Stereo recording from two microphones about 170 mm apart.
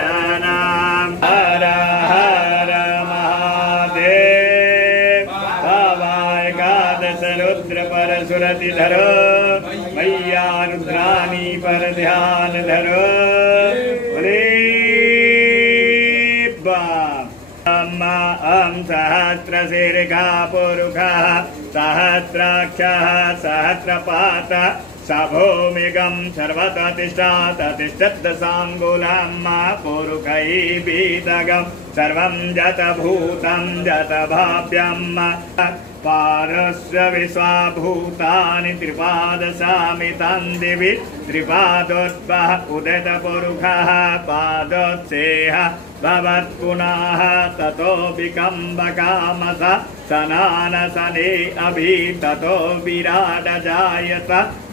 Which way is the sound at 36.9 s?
65° left (ahead or behind).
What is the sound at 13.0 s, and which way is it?
Mantra, 60° left (ahead or behind).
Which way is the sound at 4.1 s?
60° left (ahead or behind).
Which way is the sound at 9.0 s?
60° left (ahead or behind).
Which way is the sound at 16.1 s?
60° left (ahead or behind).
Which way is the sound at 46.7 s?
70° left (ahead or behind).